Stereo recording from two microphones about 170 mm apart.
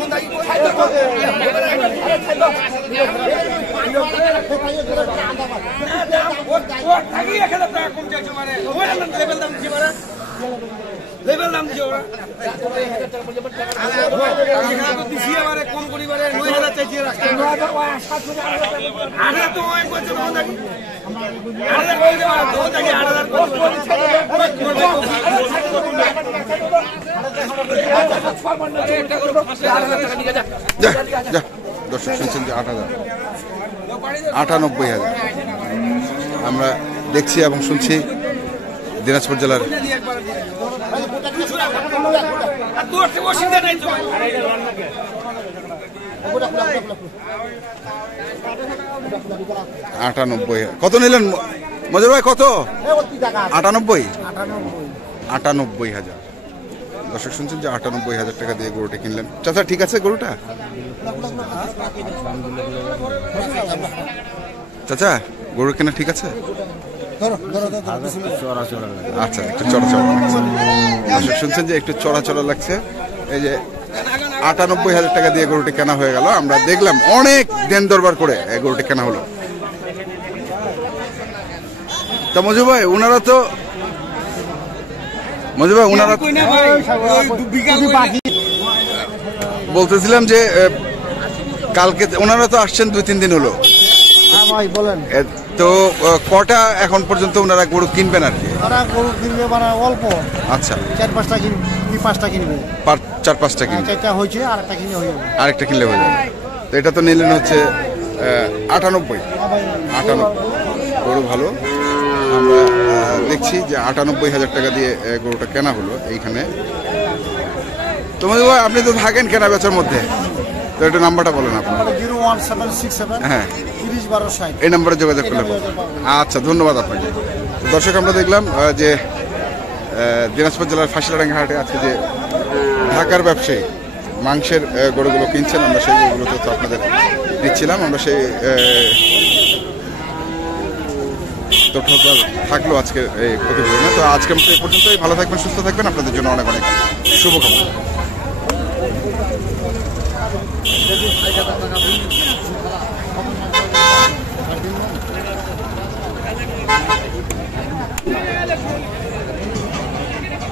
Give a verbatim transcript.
level দাম দিছে ওরা এখানে তো দিছি আমারে কম করিবারে নয় হাজার চাইছে রাস্তা আরে তো ওই কইছে কোন থাকি আরে কই দে আর কোন থাকি আট হাজার কই একটা করে আট হাজার টাকা দিকে যা যা দর্শক শুনছেন যে আট হাজার আটানব্বই হাজার আমরা দেখছি এবং শুনছি দিনাজপুর জেলার আটানব্বই কত নিলেন মজুর ভাই কত আটানব্বই আটানব্বই হাজার দর্শক শুনছেন যে আটানব্বই হাজার টাকা দিয়ে গরুটা কিনলেন চাচা ঠিক আছে গরুটা চাচা গরু কেনা ঠিক আছে আচ্ছা একটু চড়া চড়া লাগছে শুনছেন যে একটু চড়া চড়া লাগছে এই যে আটানব্বই হাজার টাকা দিয়ে গরুটি কেনা হয়ে গেল আমরা দেখলাম অনেক দেন দরবার করে এই গরুটি কেনা হলো তা মজু ভাই ওনারা তো মজু ভাই ওনারা বলতেছিলাম যে কালকে ওনারা তো আসছেন দুই তিন দিন হলো বলেন তো কটা এখন পর্যন্ত ওনারা গরু কিনবেন আর কি গরু কিনবে মানে অল্প আচ্ছা চার পাঁচটা কিনবে পাঁচটা কিনবে চার পাঁচটা কিনবে চারটা হয়েছে আরেকটা কিনলে হয়ে যাবে আরেকটা কিনলে হয়ে যাবে তো এটা তো নিলেন হচ্ছে আটানব্বই আটানব্বই গরু ভালো আমরা দেখছি যে আটানব্বই হাজার টাকা দিয়ে গরুটা কেনা হলো এইখানে তোমাদের ভাই আপনি তো থাকেন কেনা বেচার মধ্যে তো এটা নাম্বারটা বলেন আপনার zero one seven six seven হ্যাঁ তিরিশ বারো ষাট এই নাম্বারে যোগাযোগ করলে আচ্ছা ধন্যবাদ আপনাকে দর্শক আমরা দেখলাম যে দিনাজপুর জেলার ফাঁসিলাডাঙ্গা হাটে আজকে যে ঢাকার ব্যবসায়ী মাংসের গরুগুলো কিনছেন আমরা সেই গরুগুলো তো আপনাদের দিচ্ছিলাম আমরা সেই তথ্য থাকলো আজকে এই প্রতিবেদনে তো আজকে এই পর্যন্তই ভালো থাকবেন সুস্থ থাকবেন আপনাদের জন্য অনেক অনেক শুভকামনা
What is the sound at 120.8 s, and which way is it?
A man's voice, 5° right (ahead or behind).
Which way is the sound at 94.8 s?
15° left (ahead or behind).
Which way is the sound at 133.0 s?
Centre (ahead or behind).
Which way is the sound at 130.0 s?
Centre (ahead or behind).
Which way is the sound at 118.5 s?
Centre (ahead or behind).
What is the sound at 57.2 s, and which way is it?
A man's voice, 5° left (ahead or behind).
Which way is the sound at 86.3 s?
45° left (ahead or behind).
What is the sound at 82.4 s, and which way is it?
Speech, 10° right (ahead or behind).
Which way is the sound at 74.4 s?
5° right (ahead or behind).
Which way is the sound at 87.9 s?
Centre (ahead or behind).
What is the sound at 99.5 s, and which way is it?
Speech, 5° right (ahead or behind).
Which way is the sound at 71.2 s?
5° left (ahead or behind).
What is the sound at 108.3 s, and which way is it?
Speech, centre (ahead or behind).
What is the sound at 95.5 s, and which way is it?
Speech, centre (ahead or behind).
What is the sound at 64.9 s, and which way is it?
A man's voice, 5° right (ahead or behind).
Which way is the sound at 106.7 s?
15° left (ahead or behind).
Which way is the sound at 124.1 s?
Centre (ahead or behind).